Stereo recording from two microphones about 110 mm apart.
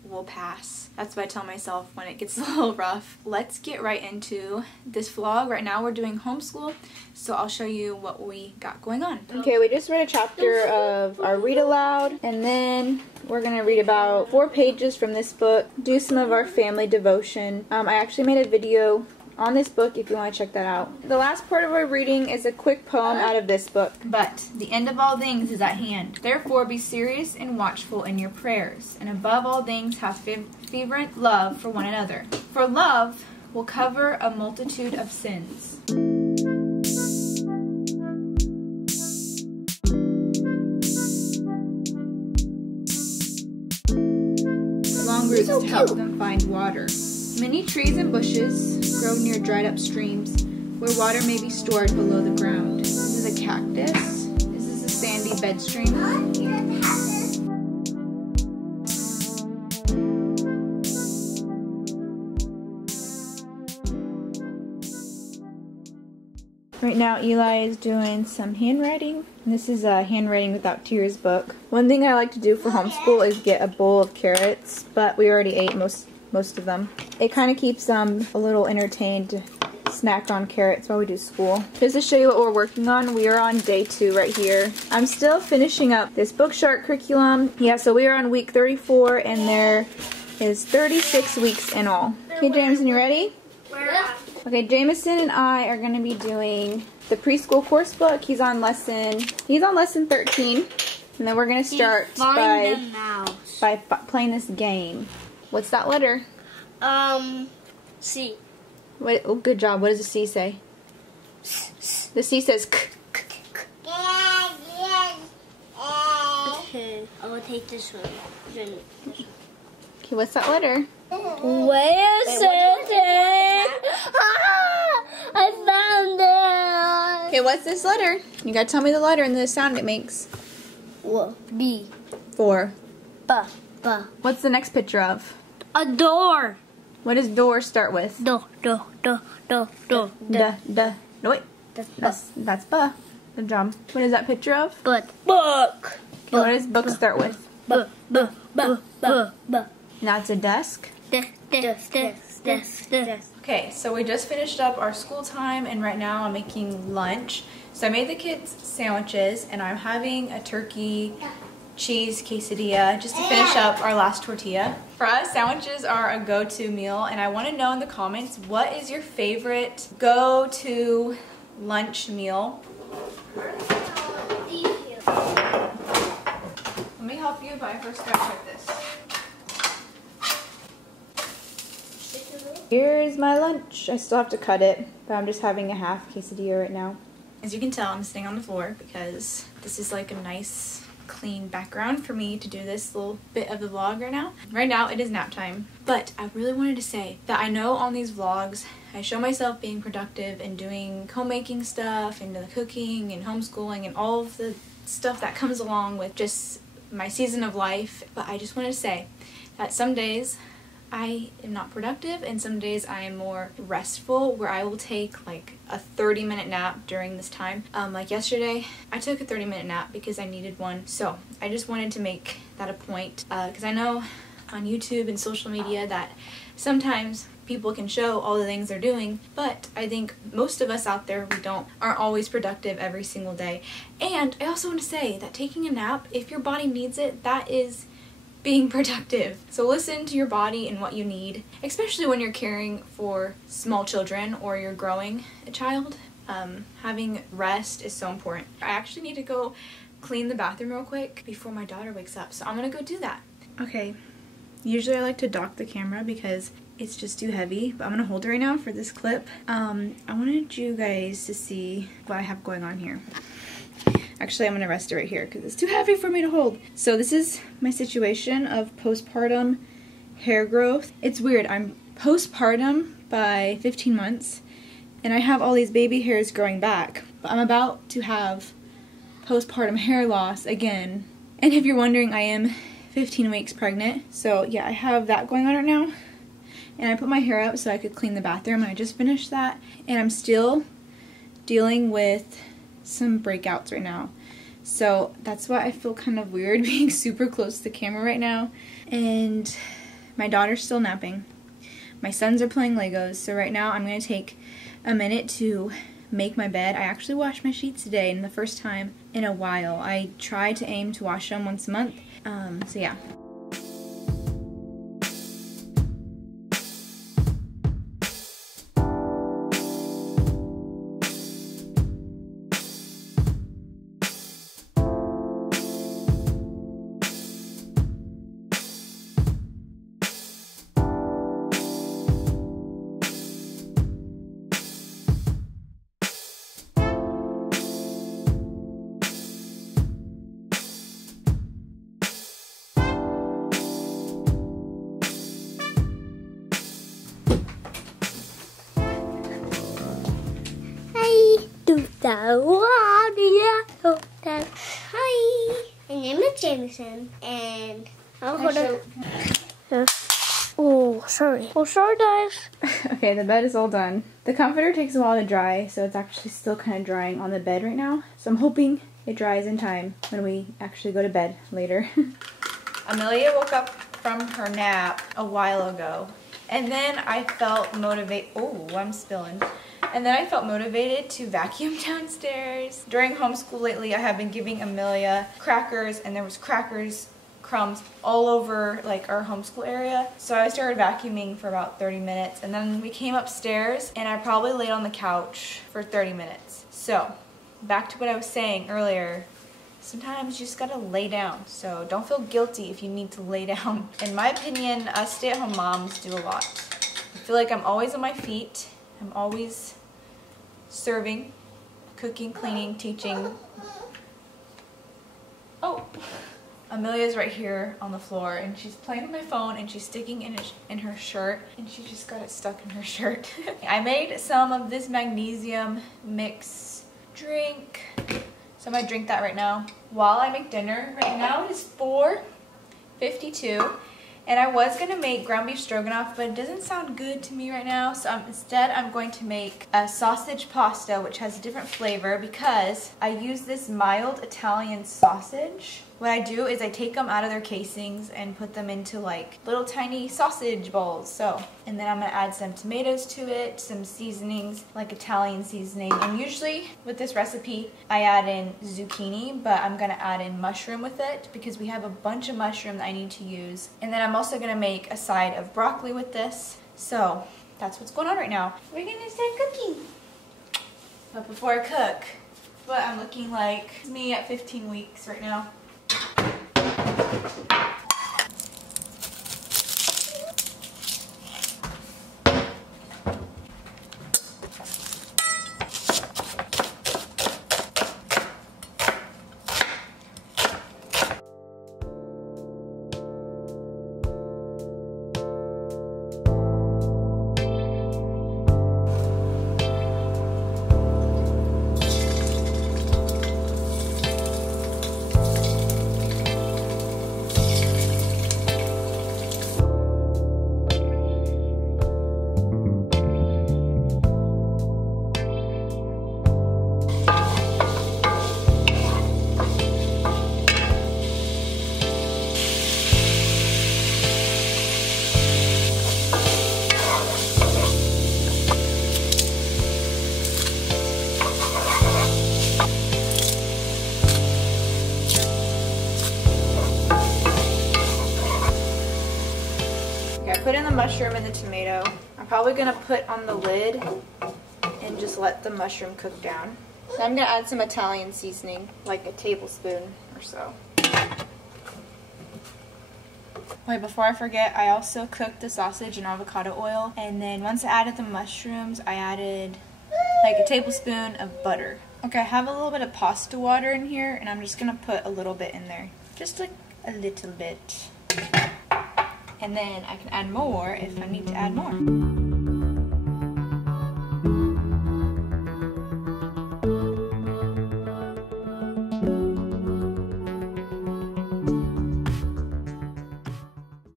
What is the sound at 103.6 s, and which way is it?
Speech, 25° left (ahead or behind).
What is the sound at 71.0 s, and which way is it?
Speech, 30° left (ahead or behind).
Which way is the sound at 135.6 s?
15° right (ahead or behind).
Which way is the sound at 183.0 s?
25° left (ahead or behind).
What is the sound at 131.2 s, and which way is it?
A woman's voice, 30° right (ahead or behind).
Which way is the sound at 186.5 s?
35° left (ahead or behind).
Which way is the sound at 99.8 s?
45° left (ahead or behind).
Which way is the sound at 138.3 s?
15° right (ahead or behind).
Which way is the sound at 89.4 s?
40° left (ahead or behind).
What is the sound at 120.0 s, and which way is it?
Speech, 50° left (ahead or behind).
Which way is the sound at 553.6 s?
5° right (ahead or behind).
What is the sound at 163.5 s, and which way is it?
A woman's voice, centre (ahead or behind).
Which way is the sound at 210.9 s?
Centre (ahead or behind).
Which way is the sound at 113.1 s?
20° right (ahead or behind).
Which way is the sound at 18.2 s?
20° left (ahead or behind).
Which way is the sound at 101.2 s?
25° left (ahead or behind).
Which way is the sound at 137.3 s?
50° left (ahead or behind).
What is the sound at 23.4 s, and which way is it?
A woman's voice, 20° left (ahead or behind).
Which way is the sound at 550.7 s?
5° left (ahead or behind).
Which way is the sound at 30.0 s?
15° left (ahead or behind).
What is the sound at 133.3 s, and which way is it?
A woman's voice, 20° right (ahead or behind).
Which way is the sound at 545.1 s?
15° right (ahead or behind).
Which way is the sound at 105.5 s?
40° left (ahead or behind).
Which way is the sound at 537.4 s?
10° left (ahead or behind).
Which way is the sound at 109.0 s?
40° left (ahead or behind).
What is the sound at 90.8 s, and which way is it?
Speech, 20° left (ahead or behind).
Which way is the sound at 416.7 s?
Centre (ahead or behind).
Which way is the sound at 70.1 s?
40° left (ahead or behind).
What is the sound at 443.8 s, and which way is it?
A woman's voice, 5° left (ahead or behind).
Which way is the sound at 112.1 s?
45° left (ahead or behind).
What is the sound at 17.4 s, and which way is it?
Speech, 35° left (ahead or behind).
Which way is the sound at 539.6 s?
5° left (ahead or behind).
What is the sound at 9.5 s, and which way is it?
Speech, 30° left (ahead or behind).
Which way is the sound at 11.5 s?
45° left (ahead or behind).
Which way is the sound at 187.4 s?
Centre (ahead or behind).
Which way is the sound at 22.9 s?
35° left (ahead or behind).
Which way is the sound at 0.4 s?
Centre (ahead or behind).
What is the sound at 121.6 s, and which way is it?
Whimper, 20° right (ahead or behind).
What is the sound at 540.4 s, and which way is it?
A woman's voice, 10° right (ahead or behind).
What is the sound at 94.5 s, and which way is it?
Speech, 20° left (ahead or behind).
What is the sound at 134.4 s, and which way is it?
Speech, 45° left (ahead or behind).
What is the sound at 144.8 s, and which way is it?
Speech, 15° right (ahead or behind).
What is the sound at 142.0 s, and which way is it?
A woman's voice, 30° left (ahead or behind).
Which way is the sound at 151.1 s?
25° right (ahead or behind).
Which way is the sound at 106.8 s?
25° right (ahead or behind).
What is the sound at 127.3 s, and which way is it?
A woman's voice, centre (ahead or behind).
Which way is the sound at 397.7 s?
Centre (ahead or behind).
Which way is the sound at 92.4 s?
40° left (ahead or behind).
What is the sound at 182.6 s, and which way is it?
Speech, 35° left (ahead or behind).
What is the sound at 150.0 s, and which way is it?
A woman's voice, 25° left (ahead or behind).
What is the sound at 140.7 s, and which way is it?
Speech, 40° left (ahead or behind).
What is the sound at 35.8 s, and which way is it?
Music, centre (ahead or behind).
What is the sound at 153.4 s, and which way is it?
A woman's voice, centre (ahead or behind).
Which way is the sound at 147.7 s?
15° right (ahead or behind).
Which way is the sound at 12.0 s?
20° left (ahead or behind).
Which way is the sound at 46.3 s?
5° left (ahead or behind).